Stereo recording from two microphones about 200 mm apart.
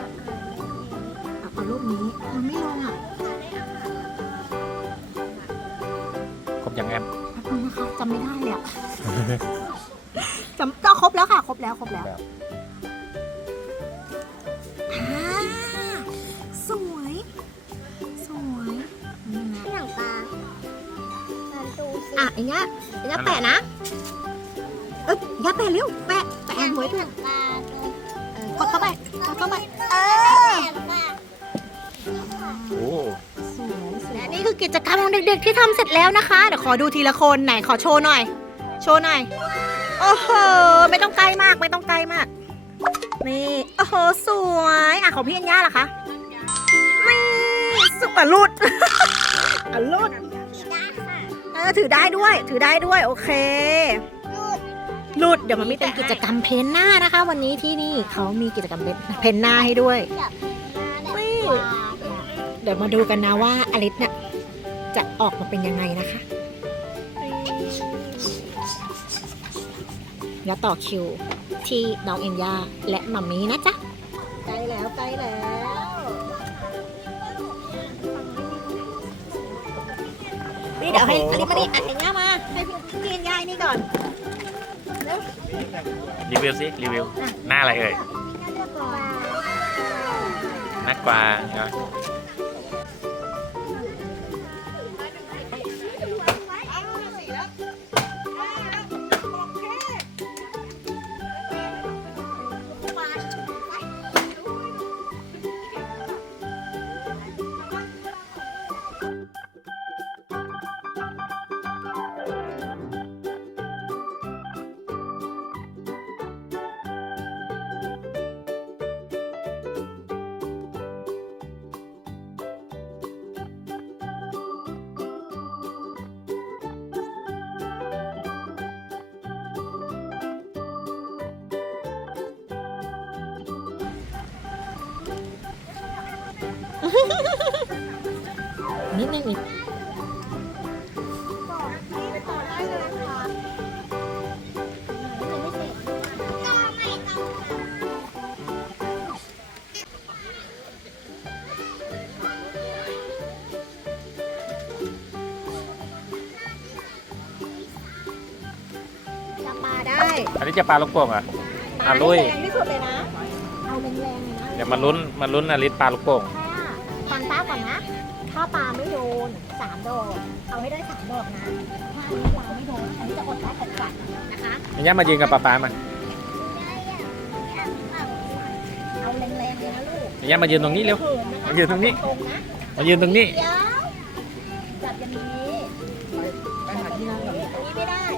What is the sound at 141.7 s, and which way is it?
Music, centre (ahead or behind).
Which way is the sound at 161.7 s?
45° right (ahead or behind).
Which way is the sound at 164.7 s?
Centre (ahead or behind).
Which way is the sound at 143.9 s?
Centre (ahead or behind).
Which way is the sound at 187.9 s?
45° right (ahead or behind).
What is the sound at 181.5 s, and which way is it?
Speech, 15° right (ahead or behind).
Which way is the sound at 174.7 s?
20° right (ahead or behind).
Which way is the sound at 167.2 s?
Centre (ahead or behind).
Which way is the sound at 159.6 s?
40° right (ahead or behind).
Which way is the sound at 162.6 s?
30° right (ahead or behind).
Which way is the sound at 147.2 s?
Centre (ahead or behind).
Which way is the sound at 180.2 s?
25° right (ahead or behind).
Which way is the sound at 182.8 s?
40° right (ahead or behind).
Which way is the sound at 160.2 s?
5° right (ahead or behind).